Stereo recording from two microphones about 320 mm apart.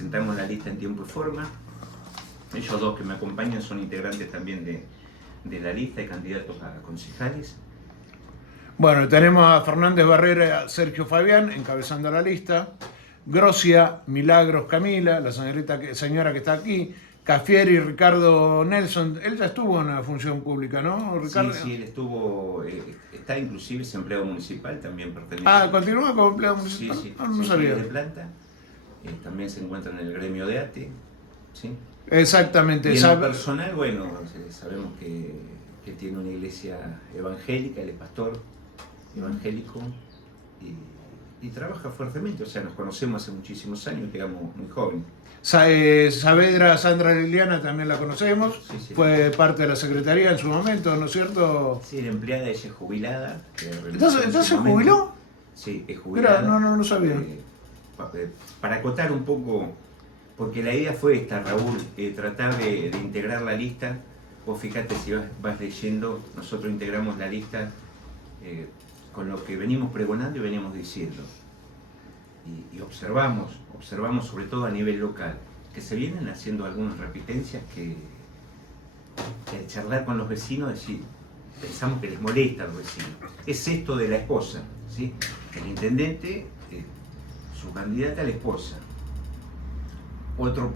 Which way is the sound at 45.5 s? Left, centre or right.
Left.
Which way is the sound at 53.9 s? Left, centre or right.
Left.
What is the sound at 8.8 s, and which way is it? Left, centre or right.
Speech, left.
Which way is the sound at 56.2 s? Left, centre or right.
Left.